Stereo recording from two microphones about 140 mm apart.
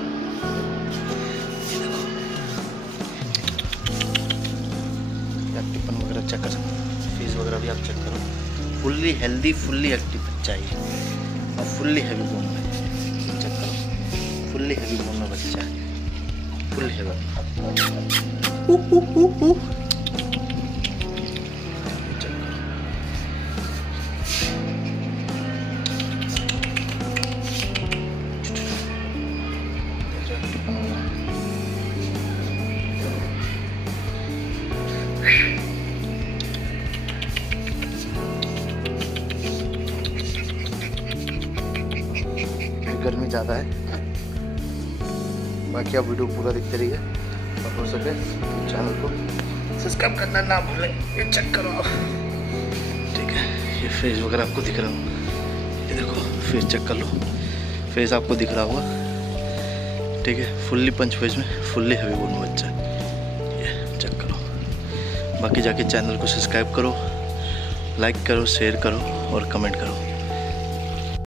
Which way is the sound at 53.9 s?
10° left (ahead or behind).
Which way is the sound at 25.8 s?
10° left (ahead or behind).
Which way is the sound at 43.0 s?
Centre (ahead or behind).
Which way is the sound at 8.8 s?
10° left (ahead or behind).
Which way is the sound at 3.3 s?
5° left (ahead or behind).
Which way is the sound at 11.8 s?
10° left (ahead or behind).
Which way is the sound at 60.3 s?
5° left (ahead or behind).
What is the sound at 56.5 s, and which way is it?
Speech, 5° left (ahead or behind).